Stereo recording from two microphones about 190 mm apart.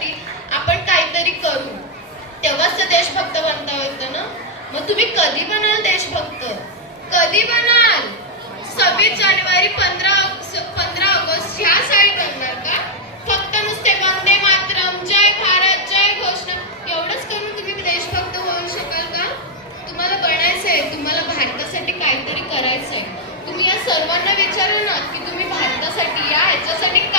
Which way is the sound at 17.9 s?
50° left (ahead or behind).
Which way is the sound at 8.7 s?
60° left (ahead or behind).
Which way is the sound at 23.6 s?
25° left (ahead or behind).